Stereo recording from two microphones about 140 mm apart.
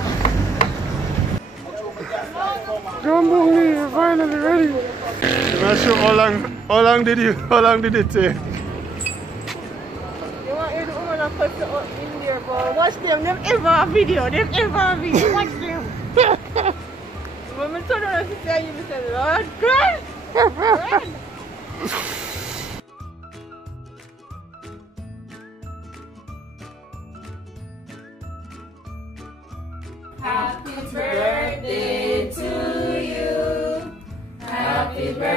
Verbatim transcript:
Don't move me, you're finally ready. I'm not sure how long, how long did you, how long did it take? You want the woman to put it up in there, bro. Watch them, them ever a video, them ever a video, watch them. When I turn around, she say, you say, Lord, God, God. Happy birthday to you. Happy birthday.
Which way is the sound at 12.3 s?
30° right (ahead or behind).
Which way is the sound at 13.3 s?
5° right (ahead or behind).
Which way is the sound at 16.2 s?
50° right (ahead or behind).